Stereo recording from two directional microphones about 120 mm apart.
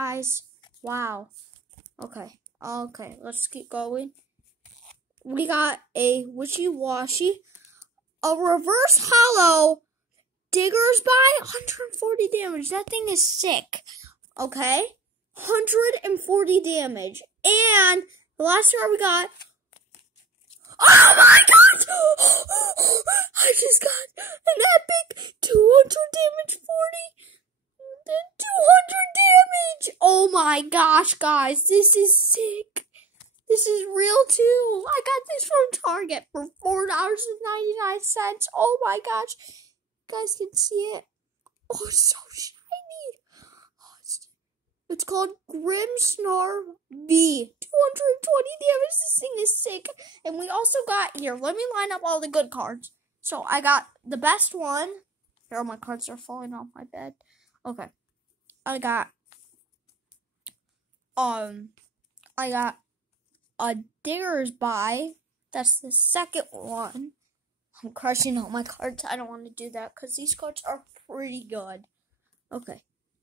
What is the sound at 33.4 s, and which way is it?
A woman's voice, 15° right (ahead or behind).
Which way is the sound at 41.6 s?
30° right (ahead or behind).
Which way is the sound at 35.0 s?
10° left (ahead or behind).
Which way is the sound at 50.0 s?
35° right (ahead or behind).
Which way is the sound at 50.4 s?
15° right (ahead or behind).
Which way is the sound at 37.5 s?
30° right (ahead or behind).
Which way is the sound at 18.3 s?
15° right (ahead or behind).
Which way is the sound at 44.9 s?
30° right (ahead or behind).